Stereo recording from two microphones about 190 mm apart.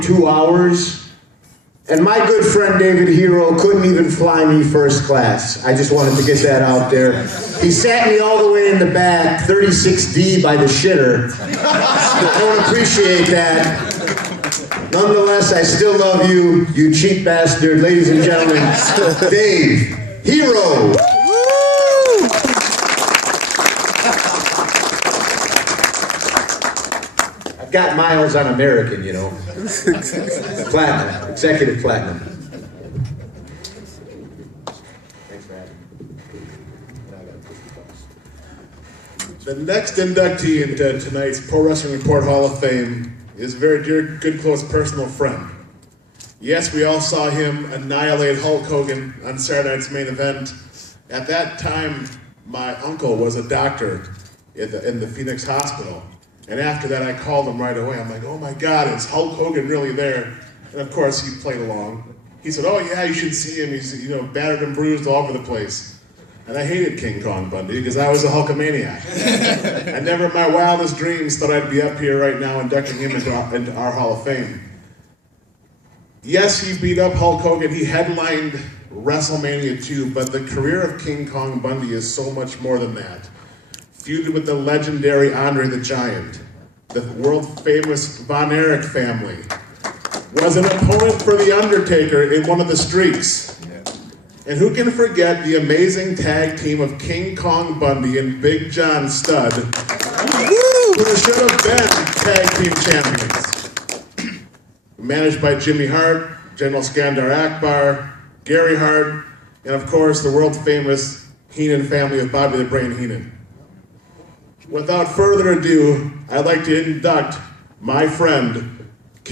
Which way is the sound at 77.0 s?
60° right (ahead or behind).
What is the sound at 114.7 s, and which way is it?
A man's voice, 55° right (ahead or behind).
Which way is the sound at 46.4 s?
60° right (ahead or behind).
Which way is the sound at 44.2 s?
60° right (ahead or behind).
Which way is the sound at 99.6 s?
50° left (ahead or behind).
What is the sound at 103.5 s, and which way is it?
Tap, 50° right (ahead or behind).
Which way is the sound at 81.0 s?
55° right (ahead or behind).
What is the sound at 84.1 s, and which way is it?
A man's voice, 60° right (ahead or behind).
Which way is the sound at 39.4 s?
60° right (ahead or behind).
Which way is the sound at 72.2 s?
60° right (ahead or behind).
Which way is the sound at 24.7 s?
40° left (ahead or behind).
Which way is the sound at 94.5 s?
60° right (ahead or behind).